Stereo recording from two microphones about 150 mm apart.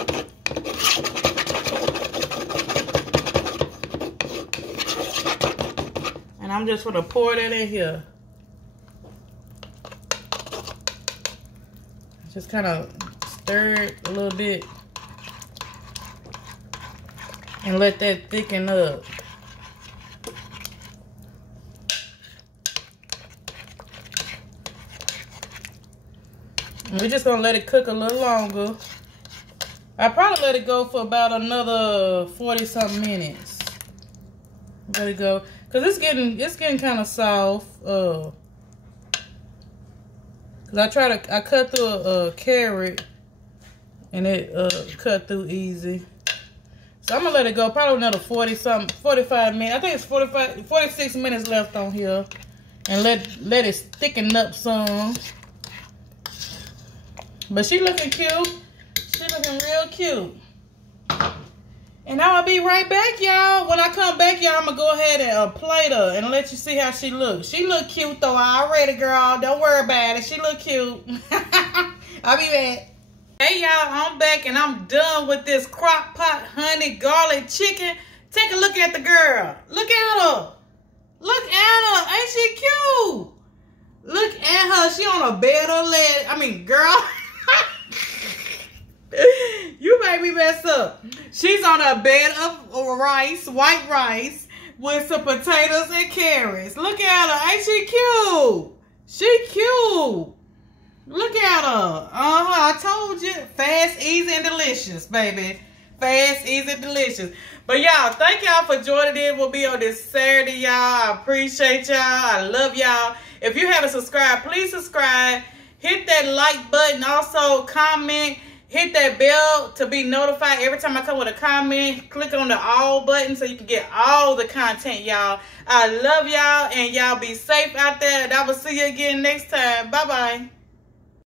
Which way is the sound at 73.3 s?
Centre (ahead or behind).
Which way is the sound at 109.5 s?
Centre (ahead or behind).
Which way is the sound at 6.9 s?
10° left (ahead or behind).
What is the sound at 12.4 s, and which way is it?
Speech, 30° left (ahead or behind).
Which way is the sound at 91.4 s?
5° right (ahead or behind).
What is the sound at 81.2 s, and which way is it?
A child's voice, 10° right (ahead or behind).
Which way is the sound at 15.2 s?
5° left (ahead or behind).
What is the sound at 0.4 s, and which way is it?
Filing, 15° left (ahead or behind).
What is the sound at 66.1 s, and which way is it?
A woman's voice, 30° left (ahead or behind).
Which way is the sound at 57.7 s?
20° left (ahead or behind).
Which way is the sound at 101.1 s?
5° right (ahead or behind).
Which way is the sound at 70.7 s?
35° left (ahead or behind).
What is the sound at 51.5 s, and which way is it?
Speech, 25° left (ahead or behind).